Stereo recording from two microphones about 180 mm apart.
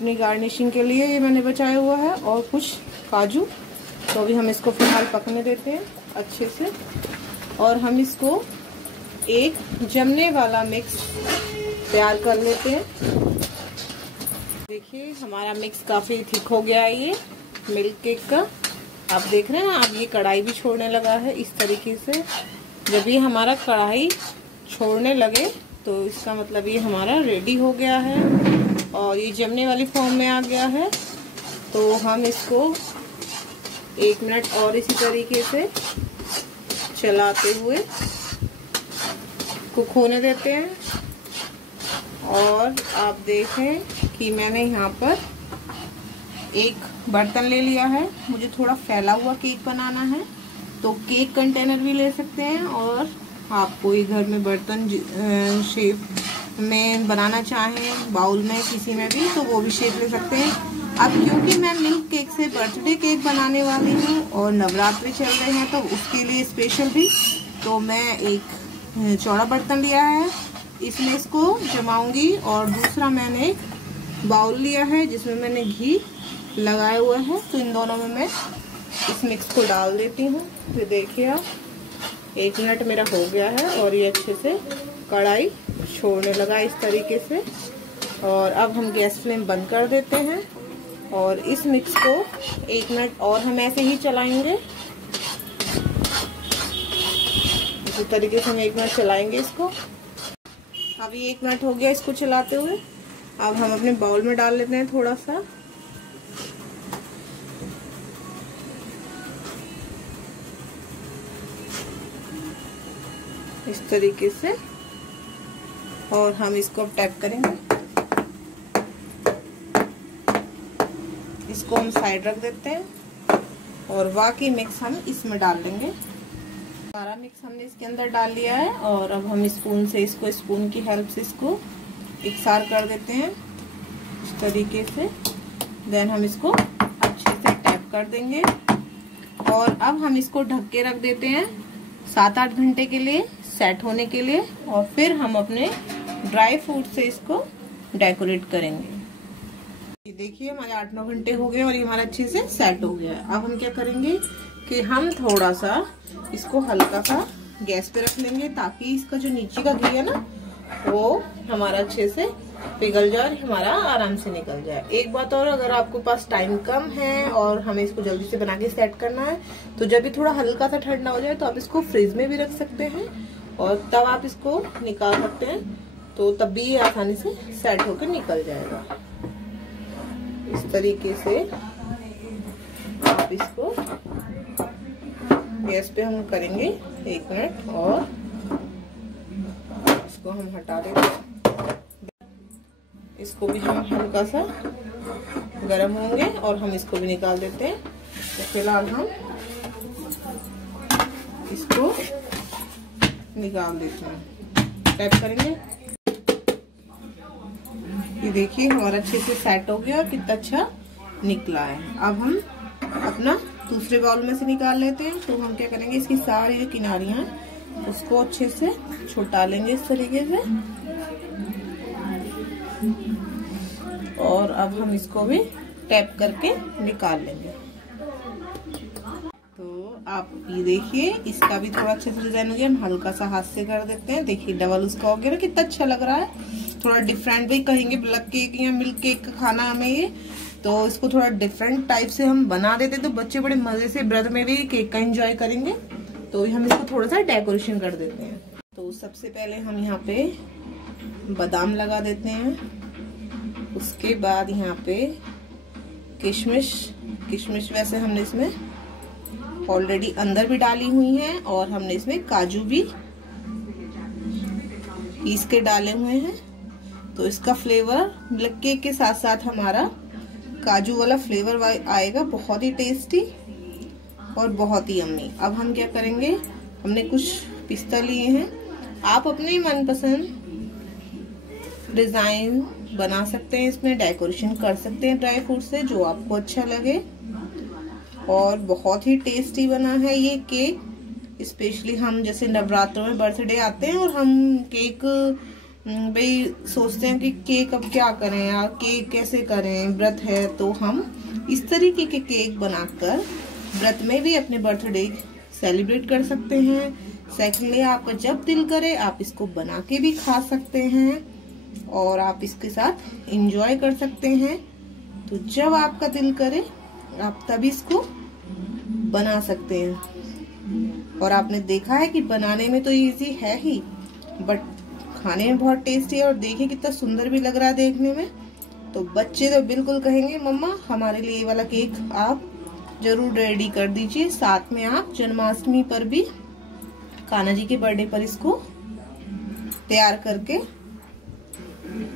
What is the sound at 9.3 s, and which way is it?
Speech, 35° left (ahead or behind).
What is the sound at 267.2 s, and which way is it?
A woman's voice, 40° left (ahead or behind).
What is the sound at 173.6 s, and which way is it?
Speech, 35° left (ahead or behind).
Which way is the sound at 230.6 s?
40° left (ahead or behind).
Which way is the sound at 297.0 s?
35° left (ahead or behind).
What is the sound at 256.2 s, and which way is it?
A woman's voice, 40° left (ahead or behind).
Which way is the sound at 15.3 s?
35° left (ahead or behind).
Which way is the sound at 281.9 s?
45° left (ahead or behind).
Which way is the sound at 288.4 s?
50° left (ahead or behind).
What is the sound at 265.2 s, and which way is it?
A woman's voice, 40° left (ahead or behind).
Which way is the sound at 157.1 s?
5° left (ahead or behind).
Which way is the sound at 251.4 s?
40° left (ahead or behind).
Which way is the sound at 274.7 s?
45° left (ahead or behind).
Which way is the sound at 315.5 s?
45° left (ahead or behind).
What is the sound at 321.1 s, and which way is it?
Speech, 45° left (ahead or behind).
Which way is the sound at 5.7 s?
30° left (ahead or behind).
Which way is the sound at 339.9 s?
45° left (ahead or behind).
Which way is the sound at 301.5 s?
40° left (ahead or behind).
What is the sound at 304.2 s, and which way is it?
Speech, 40° left (ahead or behind).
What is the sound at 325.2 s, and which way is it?
Speech, 45° left (ahead or behind).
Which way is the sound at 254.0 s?
40° left (ahead or behind).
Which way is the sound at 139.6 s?
35° left (ahead or behind).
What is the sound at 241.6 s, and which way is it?
Speech, 20° left (ahead or behind).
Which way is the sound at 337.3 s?
45° left (ahead or behind).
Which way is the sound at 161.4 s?
30° left (ahead or behind).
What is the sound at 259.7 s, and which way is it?
A woman's voice, 40° left (ahead or behind).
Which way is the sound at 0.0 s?
30° left (ahead or behind).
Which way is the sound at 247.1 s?
15° left (ahead or behind).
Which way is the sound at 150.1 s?
30° left (ahead or behind).